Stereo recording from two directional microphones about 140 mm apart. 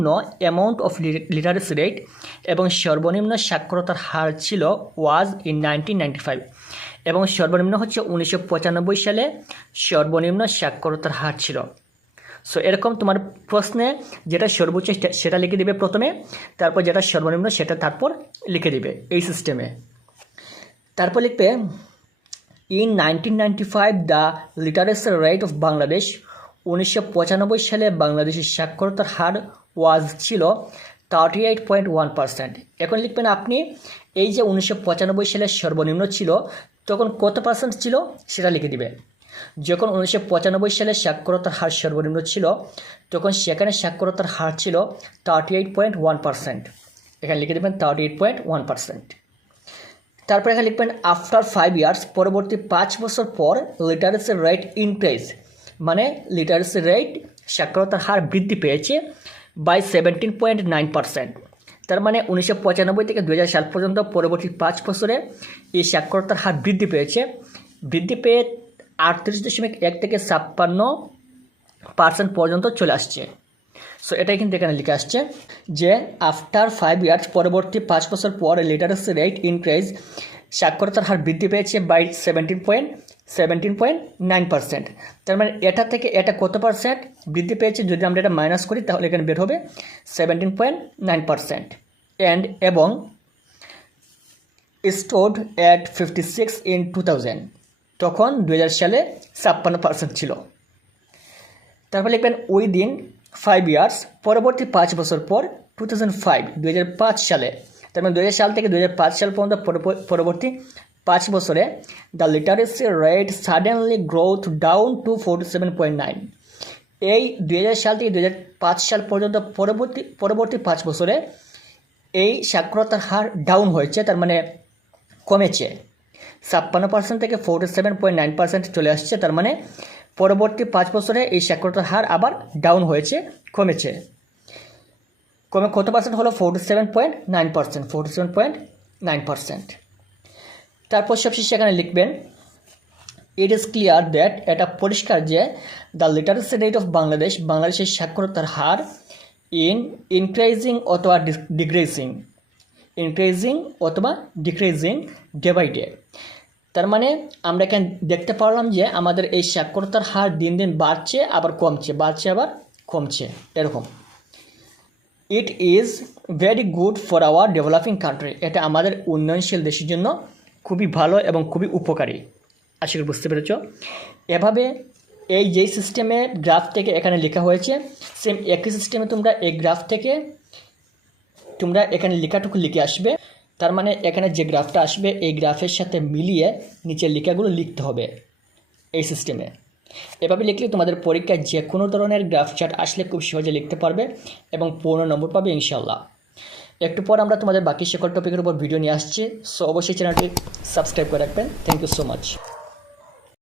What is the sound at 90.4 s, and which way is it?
Speech, 20° right (ahead or behind).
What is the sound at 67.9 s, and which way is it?
A woman's voice, 15° right (ahead or behind).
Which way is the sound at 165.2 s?
25° right (ahead or behind).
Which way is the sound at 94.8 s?
25° right (ahead or behind).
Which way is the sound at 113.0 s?
25° right (ahead or behind).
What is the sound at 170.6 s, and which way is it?
A man's voice, 10° right (ahead or behind).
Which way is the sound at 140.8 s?
30° right (ahead or behind).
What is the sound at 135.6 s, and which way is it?
Speech, 25° right (ahead or behind).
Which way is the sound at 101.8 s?
20° right (ahead or behind).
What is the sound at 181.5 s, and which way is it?
Speech, 40° right (ahead or behind).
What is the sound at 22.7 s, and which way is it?
Speech, 20° right (ahead or behind).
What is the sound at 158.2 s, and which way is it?
Speech, 30° right (ahead or behind).